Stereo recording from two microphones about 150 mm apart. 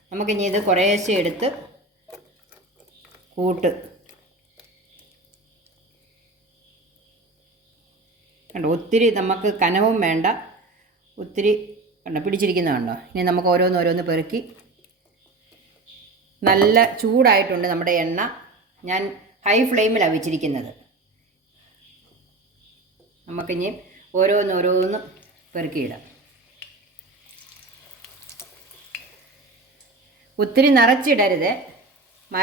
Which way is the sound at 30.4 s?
80° right.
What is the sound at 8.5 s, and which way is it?
Speech, 50° right (ahead or behind).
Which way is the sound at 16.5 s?
85° right.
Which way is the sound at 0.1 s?
55° right (ahead or behind).